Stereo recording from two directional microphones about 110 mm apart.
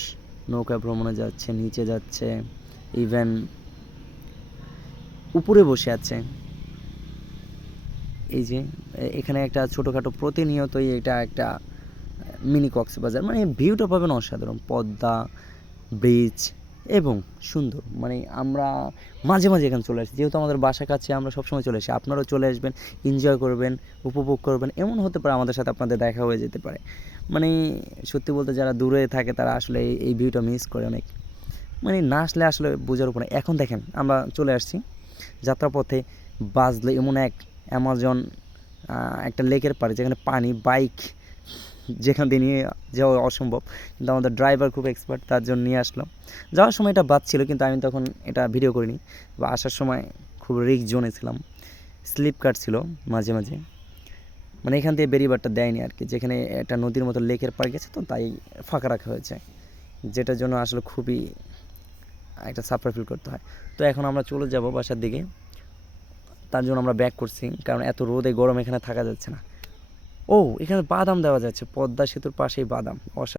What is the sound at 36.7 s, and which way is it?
Speech, 30° left (ahead or behind).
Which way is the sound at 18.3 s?
35° left (ahead or behind).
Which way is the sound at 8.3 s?
25° left (ahead or behind).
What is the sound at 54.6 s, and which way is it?
Speech, 25° left (ahead or behind).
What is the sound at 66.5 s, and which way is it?
Speech, 20° left (ahead or behind).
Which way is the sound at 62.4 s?
30° left (ahead or behind).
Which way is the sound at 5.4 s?
35° left (ahead or behind).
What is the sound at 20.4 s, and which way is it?
Speech, 40° left (ahead or behind).